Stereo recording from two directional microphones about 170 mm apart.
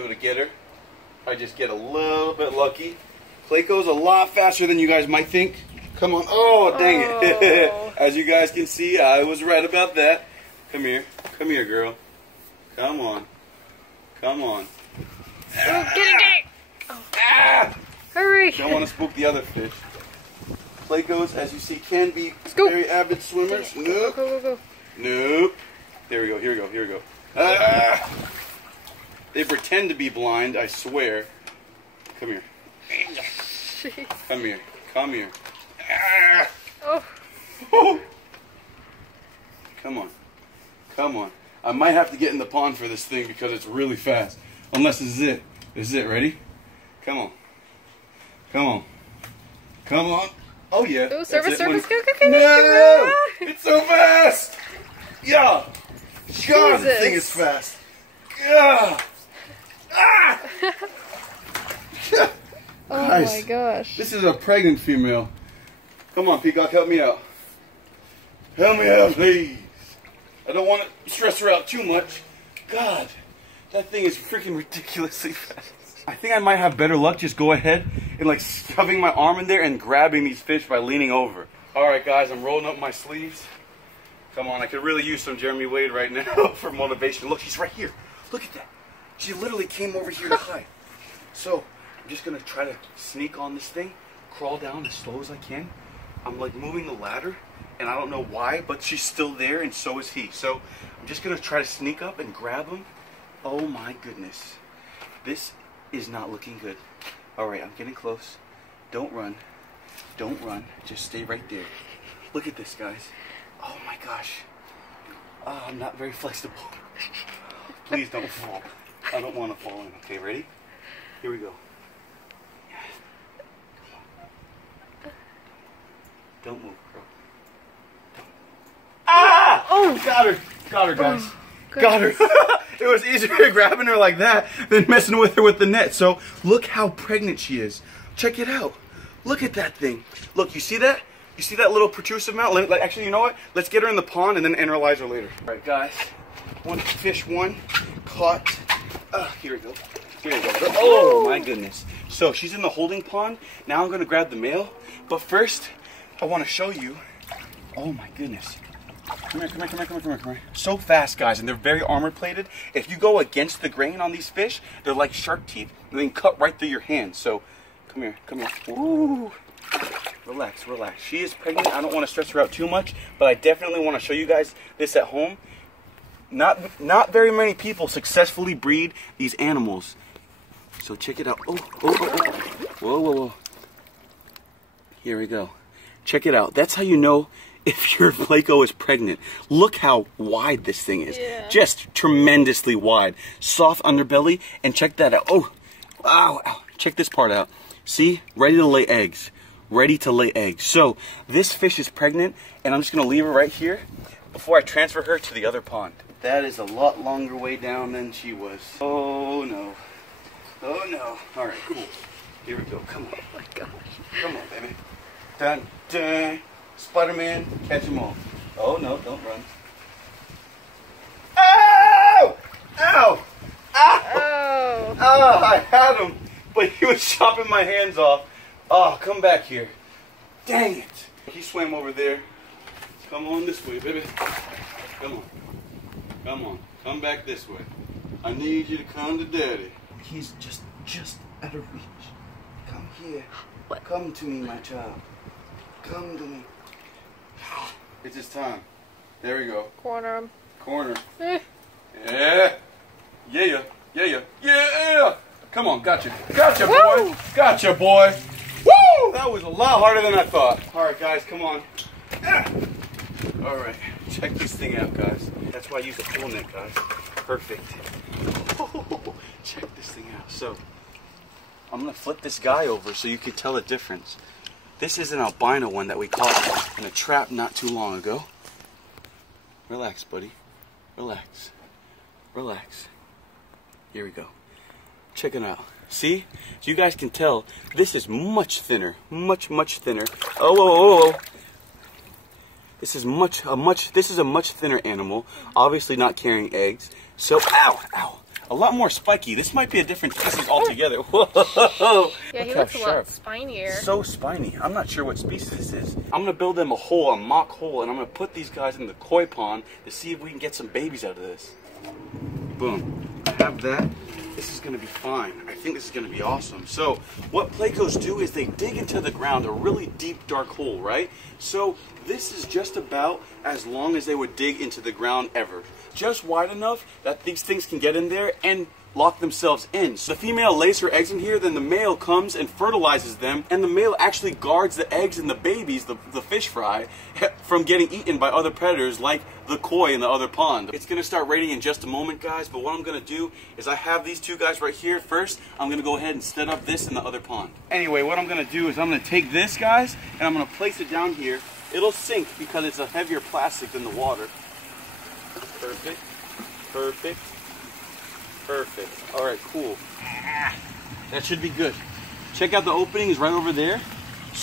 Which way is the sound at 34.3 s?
70° right (ahead or behind).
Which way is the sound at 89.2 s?
10° right (ahead or behind).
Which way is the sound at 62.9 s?
40° right (ahead or behind).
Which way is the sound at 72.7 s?
45° right (ahead or behind).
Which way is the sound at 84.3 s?
5° right (ahead or behind).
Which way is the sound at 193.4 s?
40° left (ahead or behind).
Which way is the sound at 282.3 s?
25° left (ahead or behind).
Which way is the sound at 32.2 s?
45° right (ahead or behind).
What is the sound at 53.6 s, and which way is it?
Speech, 65° right (ahead or behind).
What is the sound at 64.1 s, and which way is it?
Speech, 65° right (ahead or behind).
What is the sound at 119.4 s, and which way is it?
Speech, centre (ahead or behind).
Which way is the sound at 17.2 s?
65° right (ahead or behind).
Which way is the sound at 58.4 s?
65° right (ahead or behind).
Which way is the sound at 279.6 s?
40° left (ahead or behind).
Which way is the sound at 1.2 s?
30° right (ahead or behind).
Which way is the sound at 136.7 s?
Centre (ahead or behind).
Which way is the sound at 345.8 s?
5° left (ahead or behind).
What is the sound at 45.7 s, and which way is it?
Speech, 60° right (ahead or behind).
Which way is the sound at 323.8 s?
5° left (ahead or behind).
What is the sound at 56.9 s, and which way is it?
Speech, 10° right (ahead or behind).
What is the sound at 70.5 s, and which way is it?
Speech, 65° right (ahead or behind).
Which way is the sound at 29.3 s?
60° right (ahead or behind).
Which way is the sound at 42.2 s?
50° right (ahead or behind).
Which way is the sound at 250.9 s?
5° right (ahead or behind).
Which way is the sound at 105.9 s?
10° right (ahead or behind).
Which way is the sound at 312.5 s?
Centre (ahead or behind).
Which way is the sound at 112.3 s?
10° right (ahead or behind).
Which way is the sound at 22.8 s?
40° right (ahead or behind).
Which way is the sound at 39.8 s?
65° right (ahead or behind).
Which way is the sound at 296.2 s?
20° left (ahead or behind).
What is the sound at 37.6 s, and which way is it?
Speech, 65° right (ahead or behind).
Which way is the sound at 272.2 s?
20° left (ahead or behind).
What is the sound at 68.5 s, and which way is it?
A man's voice, 55° right (ahead or behind).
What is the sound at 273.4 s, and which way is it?
Speech, 15° left (ahead or behind).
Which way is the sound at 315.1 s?
10° left (ahead or behind).